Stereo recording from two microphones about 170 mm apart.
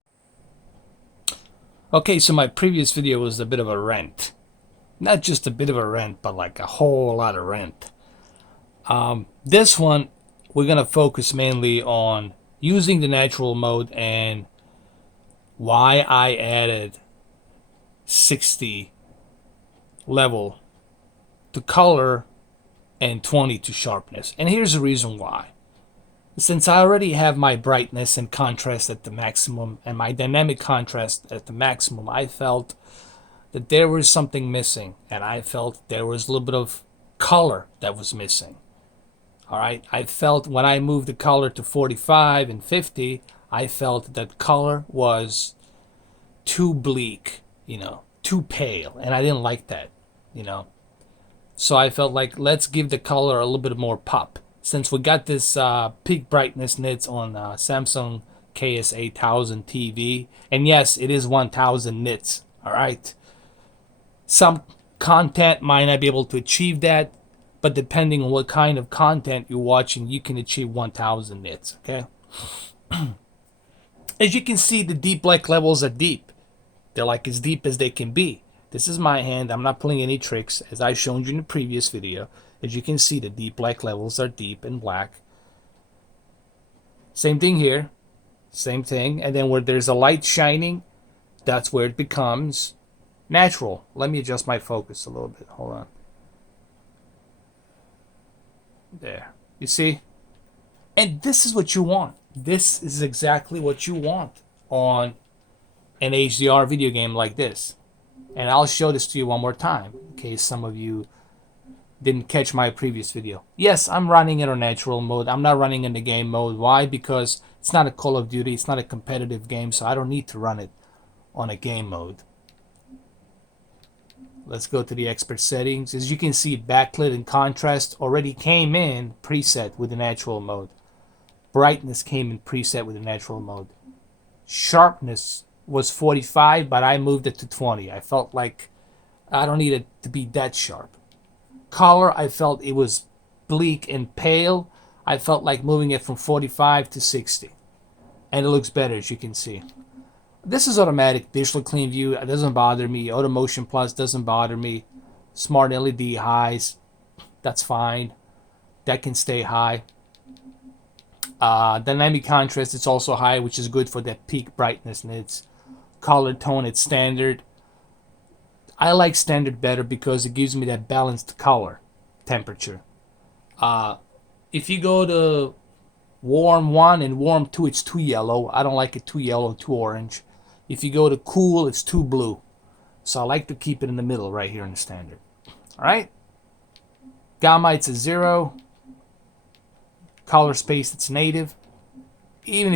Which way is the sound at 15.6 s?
35° left (ahead or behind).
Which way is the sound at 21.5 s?
30° left (ahead or behind).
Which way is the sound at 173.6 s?
35° left (ahead or behind).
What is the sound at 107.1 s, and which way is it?
Speech, 25° left (ahead or behind).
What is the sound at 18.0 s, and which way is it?
Speech, 35° left (ahead or behind).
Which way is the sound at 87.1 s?
25° left (ahead or behind).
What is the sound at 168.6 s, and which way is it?
Speech, 25° left (ahead or behind).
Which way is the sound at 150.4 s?
20° left (ahead or behind).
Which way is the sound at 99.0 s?
20° left (ahead or behind).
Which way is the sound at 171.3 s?
20° left (ahead or behind).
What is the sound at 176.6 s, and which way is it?
Speech, 20° left (ahead or behind).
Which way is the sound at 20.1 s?
40° left (ahead or behind).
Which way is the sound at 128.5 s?
20° left (ahead or behind).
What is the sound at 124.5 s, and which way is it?
Speech, 20° left (ahead or behind).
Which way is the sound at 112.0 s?
25° left (ahead or behind).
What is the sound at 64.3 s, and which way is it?
Speech, 35° left (ahead or behind).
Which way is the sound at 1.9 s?
35° left (ahead or behind).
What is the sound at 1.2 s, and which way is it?
Finger snapping, 30° left (ahead or behind).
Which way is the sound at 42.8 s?
30° left (ahead or behind).